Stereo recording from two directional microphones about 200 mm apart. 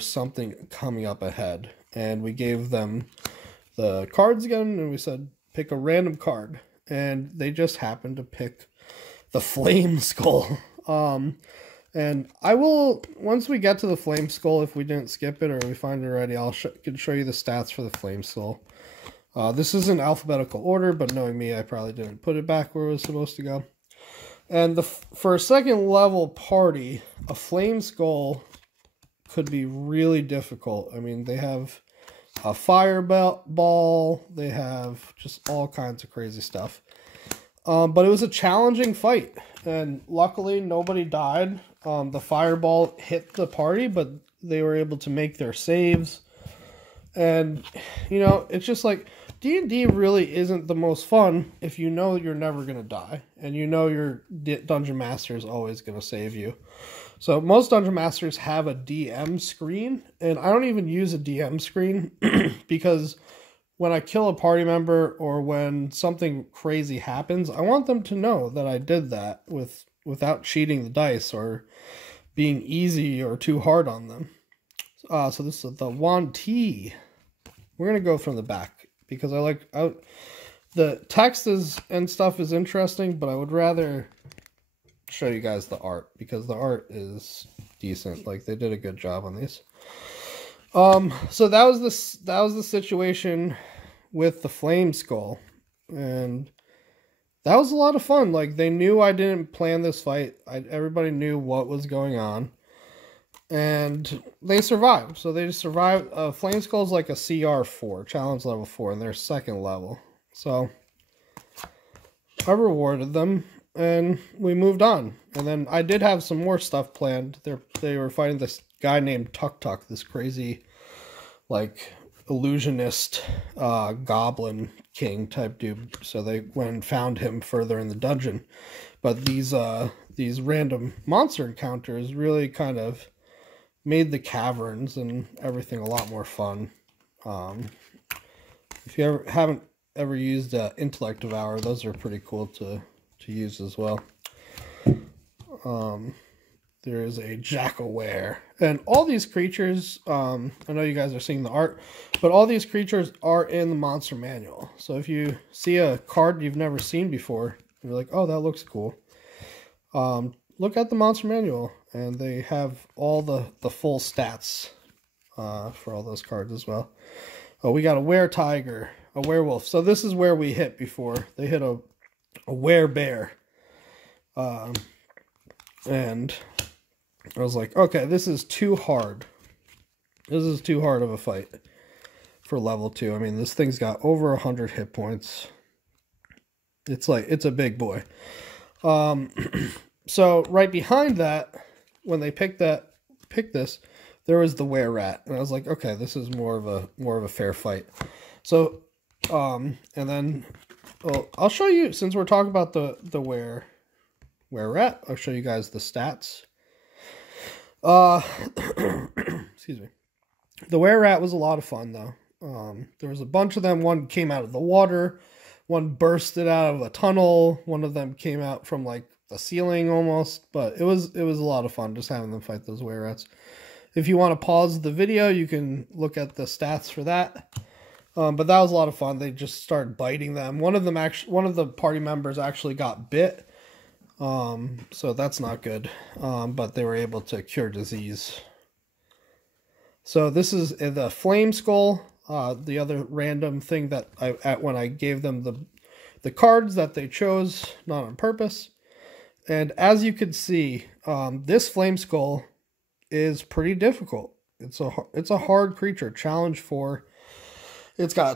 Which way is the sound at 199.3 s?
Centre (ahead or behind).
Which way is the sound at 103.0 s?
20° right (ahead or behind).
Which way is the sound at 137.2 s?
Centre (ahead or behind).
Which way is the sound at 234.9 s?
5° right (ahead or behind).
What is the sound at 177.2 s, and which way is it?
Speech, 5° right (ahead or behind).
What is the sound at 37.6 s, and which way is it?
Speech, 10° right (ahead or behind).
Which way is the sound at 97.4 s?
10° right (ahead or behind).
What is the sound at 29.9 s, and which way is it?
Speech, 10° right (ahead or behind).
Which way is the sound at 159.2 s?
5° right (ahead or behind).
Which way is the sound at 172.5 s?
10° right (ahead or behind).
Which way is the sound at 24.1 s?
5° left (ahead or behind).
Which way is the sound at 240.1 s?
5° right (ahead or behind).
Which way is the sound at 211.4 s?
5° right (ahead or behind).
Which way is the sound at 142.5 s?
5° right (ahead or behind).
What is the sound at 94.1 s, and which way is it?
Speech, 10° right (ahead or behind).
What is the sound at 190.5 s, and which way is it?
Speech, centre (ahead or behind).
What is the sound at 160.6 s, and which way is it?
Speech, 5° right (ahead or behind).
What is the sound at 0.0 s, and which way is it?
Speech, 10° right (ahead or behind).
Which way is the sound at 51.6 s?
5° left (ahead or behind).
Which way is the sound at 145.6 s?
5° right (ahead or behind).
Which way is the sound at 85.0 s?
5° right (ahead or behind).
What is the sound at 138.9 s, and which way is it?
Speech, centre (ahead or behind).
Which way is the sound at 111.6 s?
Centre (ahead or behind).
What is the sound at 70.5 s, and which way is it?
Speech, 5° right (ahead or behind).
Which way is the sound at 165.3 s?
Centre (ahead or behind).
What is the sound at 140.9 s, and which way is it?
Speech, 5° right (ahead or behind).